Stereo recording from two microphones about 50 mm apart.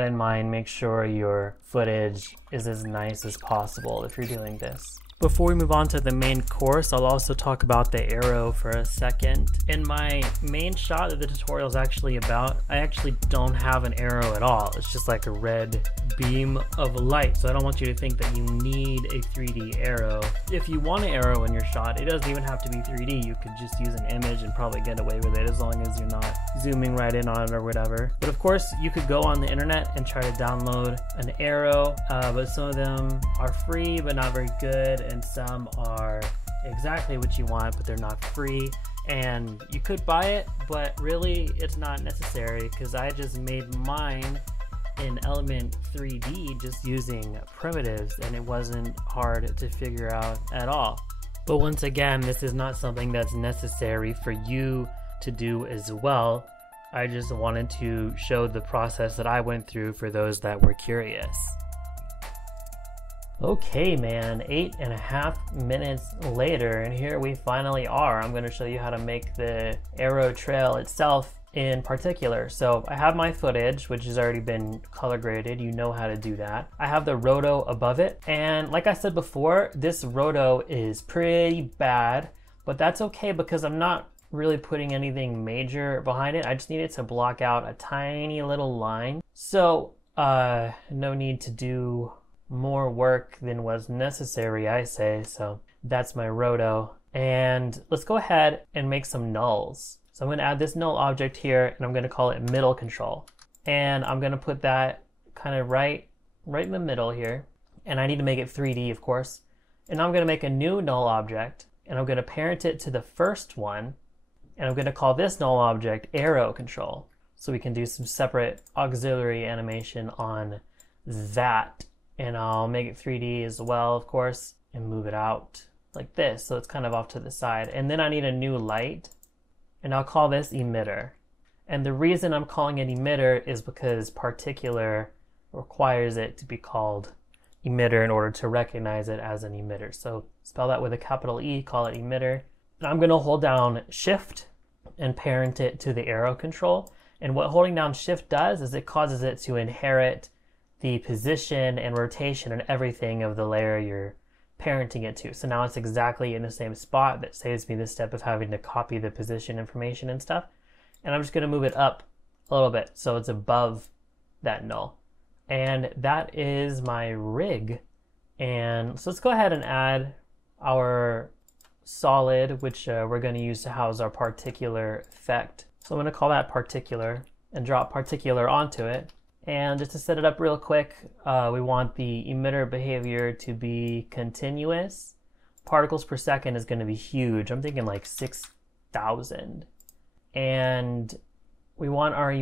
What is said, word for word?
in mind, make sure your footage is as nice as possible if you're doing this. Before we move on to the main course, I'll also talk about the arrow for a second. In my main shot that the tutorial is actually about, I actually don't have an arrow at all. It's just like a red beam of light. So I don't want you to think that you need a three D arrow. If you want an arrow in your shot, it doesn't even have to be three D. You could just use an image and probably get away with it as long as you're not zooming right in on it or whatever. But of course, you could go on the internet and try to download an arrow, uh, but some of them are free but not very good, and some are exactly what you want but they're not free. And you could buy it, but really it's not necessary because I just made mine in Element three D just using primitives, and it wasn't hard to figure out at all. But once again, this is not something that's necessary for you to do as well. I just wanted to show the process that I went through for those that were curious. Okay man, eight and a half minutes later, and here we finally are. I'm going to show you how to make the arrow trail itself in particular. So I have my footage, which has already been color graded. You know how to do that. I have the roto above it, and like I said before, this roto is pretty bad, but that's okay because I'm not really putting anything major behind it. I just needed to block out a tiny little line. So uh, no need to do more work than was necessary, I say. So that's my roto. And let's go ahead and make some nulls. So I'm going to add this null object here, and I'm going to call it middle control. And I'm going to put that kind of right, right in the middle here. And I need to make it three D, of course. And I'm going to make a new null object, and I'm going to parent it to the first one. And I'm going to call this null object arrow control. So we can do some separate auxiliary animation on that. And I'll make it three D as well, of course, and move it out like this. So it's kind of off to the side. And then I need a new light, and I'll call this emitter. And the reason I'm calling it emitter is because particular requires it to be called emitter in order to recognize it as an emitter. So spell that with a capital E, call it emitter. And I'm going to hold down Shift and parent it to the arrow control. And what holding down Shift does is it causes it to inherit the position and rotation and everything of the layer you're parenting it to. So now it's exactly in the same spot. That saves me the step of having to copy the position information and stuff. And I'm just going to move it up a little bit so it's above that null. And that is my rig. And so let's go ahead and add our solid, which uh, we're going to use to house our particular effect. So I'm going to call that particular and drop particular onto it. And just to set it up real quick, uh, we want the emitter behavior to be continuous. Particles per second is going to be huge. I'm thinking like six thousand. And we want our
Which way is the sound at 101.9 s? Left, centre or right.
Right.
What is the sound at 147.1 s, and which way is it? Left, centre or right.
Speech, right.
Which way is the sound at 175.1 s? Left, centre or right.
Right.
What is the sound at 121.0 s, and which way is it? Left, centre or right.
Speech, right.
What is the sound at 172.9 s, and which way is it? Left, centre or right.
Speech, right.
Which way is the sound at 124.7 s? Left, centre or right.
Right.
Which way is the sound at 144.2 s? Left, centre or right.
Right.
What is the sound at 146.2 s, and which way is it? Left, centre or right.
Speech, right.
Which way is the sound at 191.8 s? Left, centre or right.
Right.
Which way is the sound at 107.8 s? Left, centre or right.
Right.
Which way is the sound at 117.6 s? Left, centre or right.
Right.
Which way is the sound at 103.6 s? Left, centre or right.
Right.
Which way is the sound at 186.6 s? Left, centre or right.
Right.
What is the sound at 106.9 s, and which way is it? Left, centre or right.
Speech, right.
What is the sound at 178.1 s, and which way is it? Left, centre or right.
Speech, right.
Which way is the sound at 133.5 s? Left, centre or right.
Right.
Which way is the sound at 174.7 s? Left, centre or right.
Right.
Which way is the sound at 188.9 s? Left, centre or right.
Right.